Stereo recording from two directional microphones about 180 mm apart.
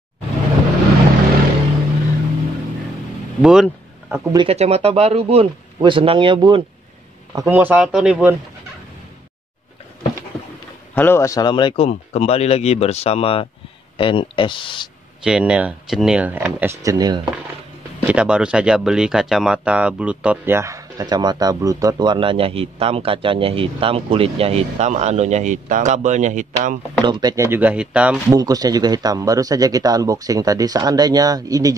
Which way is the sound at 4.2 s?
20° right (ahead or behind).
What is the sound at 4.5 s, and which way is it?
Speech, 35° right (ahead or behind).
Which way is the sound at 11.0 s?
15° left (ahead or behind).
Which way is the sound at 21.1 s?
20° right (ahead or behind).